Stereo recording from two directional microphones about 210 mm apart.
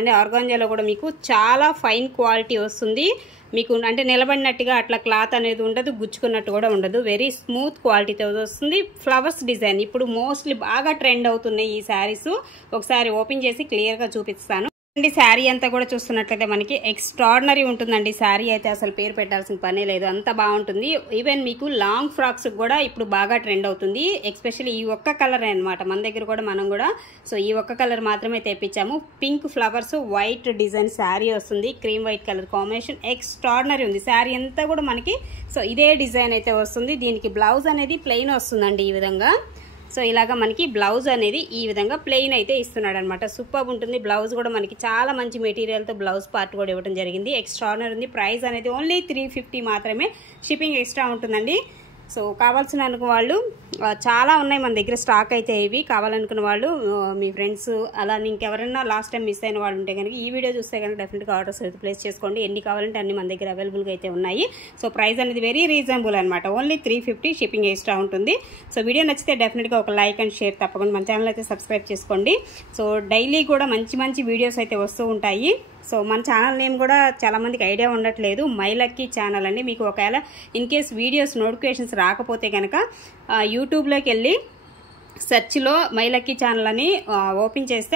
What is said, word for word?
అంటే ఆర్గాంజాలో కూడా మీకు చాలా ఫైన్ క్వాలిటీ వస్తుంది మీకు అంటే నిలబడినట్టుగా అట్లా క్లాత్ అనేది ఉండదు గుచ్చుకున్నట్టు కూడా ఉండదు వెరీ స్మూత్ క్వాలిటీతో వస్తుంది ఫ్లవర్స్ డిజైన్ ఇప్పుడు మోస్ట్లీ బాగా ట్రెండ్ అవుతున్నాయి ఈ శారీస్ ఒకసారి ఓపెన్ చేసి క్లియర్గా చూపిస్తాను అండి శారీ అంతా కూడా చూస్తున్నట్లయితే మనకి ఎక్స్ట్రాడినరీ ఉంటుందండి శారీ అయితే అసలు పేరు పెట్టాల్సిన పనే లేదు అంత బాగుంటుంది ఈవెన్ మీకు లాంగ్ ఫ్రాక్స్ కూడా ఇప్పుడు బాగా ట్రెండ్ అవుతుంది ఎస్పెషల్లీ ఈ ఒక్క కలర్ అనమాట మన దగ్గర కూడా మనం కూడా సో ఈ ఒక్క కలర్ మాత్రమే తెప్పించాము pink flowers white design sari వస్తుంది cream white colour combination extraordinary ఉంది శారీ అంతా కూడా మనకి సో ఇదే డిజైన్ అయితే వస్తుంది దీనికి బ్లౌజ్ అనేది ప్లెయిన్ వస్తుందండి ఈ విధంగా సో ఇలాగా మనకి బ్లౌజ్ అనేది ఈ విధంగా ప్లెయిన్ అయితే ఇస్తున్నాడు అనమాట సూపర్ ఉంటుంది బ్లౌజ్ కూడా మనకి చాలా మంచి మెటీరియల్తో బ్లౌజ్ పార్ట్ కూడా ఇవ్వడం జరిగింది ఎక్స్ట్రాడినరీ ఉంది ప్రైస్ అనేది ఓన్లీ త్రీ ఫిఫ్టీ మాత్రమే షిప్పింగ్ ఎక్స్ట్రా ఉంటుందండి సో కావాల్సిన అనుకున్న వాళ్ళు చాలా ఉన్నాయి మన దగ్గర స్టాక్ అయితే ఇవి కావాలనుకున్న వాళ్ళు మీ ఫ్రెండ్స్ అలా ఇంకెవరైనా లాస్ట్ టైం మిస్ అయిన వాళ్ళు ఉంటే కనుక ఈ వీడియో చూస్తే కనుక డెఫినెట్గా ఆర్డర్స్ అయితే ప్లేస్ చేసుకోండి ఎన్ని కావాలంటే అన్ని మన దగ్గర అవైలబుల్గా అయితే ఉన్నాయి సో ప్రైస్ అనేది వెరీ రీజనబుల్ అనమాట only three fifty shipping extra ఉంటుంది సో వీడియో నచ్చితే డెఫినెట్గా ఒక లైక్ అండ్ షేర్ తప్పకుండా మన ఛానల్ అయితే సబ్స్క్రైబ్ చేసుకోండి సో డైలీ కూడా మంచి మంచి వీడియోస్ అయితే వస్తూ ఉంటాయి సో మన ఛానల్ నేమ్ కూడా చాలా మందికి ఐడియా ఉండట్లేదు మై లక్కీ ఛానల్ అండి మీకు ఒకవేళ ఇన్ కేస్ వీడియోస్ నోటిఫికేషన్స్ రాకపోతే కనుక యూట్యూబ్లోకి వెళ్ళి సెర్చ్లో మై లక్కీ ఛానల్ అని ఓపెన్ చేస్తే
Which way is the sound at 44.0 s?
5° right (ahead or behind).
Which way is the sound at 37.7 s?
20° right (ahead or behind).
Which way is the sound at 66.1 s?
5° right (ahead or behind).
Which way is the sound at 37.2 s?
45° right (ahead or behind).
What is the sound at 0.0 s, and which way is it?
Speech, 10° right (ahead or behind).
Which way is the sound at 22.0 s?
5° right (ahead or behind).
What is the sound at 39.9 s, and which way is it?
A woman's voice, 10° right (ahead or behind).